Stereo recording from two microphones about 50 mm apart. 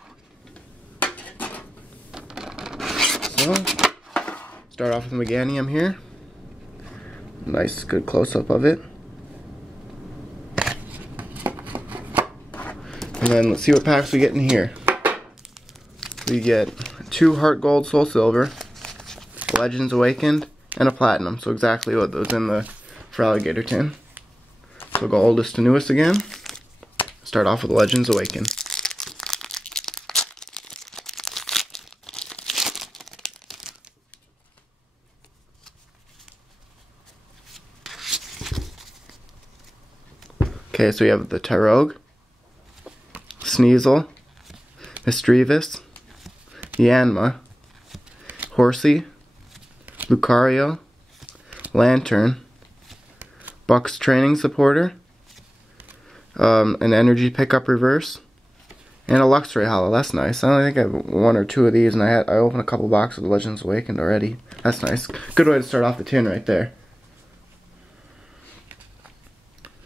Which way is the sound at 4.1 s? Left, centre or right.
Centre.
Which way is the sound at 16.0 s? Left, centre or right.
Centre.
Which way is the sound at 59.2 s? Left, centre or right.
Centre.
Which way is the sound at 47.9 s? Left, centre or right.
Centre.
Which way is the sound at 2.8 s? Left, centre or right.
Centre.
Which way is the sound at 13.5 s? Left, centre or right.
Centre.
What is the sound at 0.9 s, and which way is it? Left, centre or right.
Dishes, left.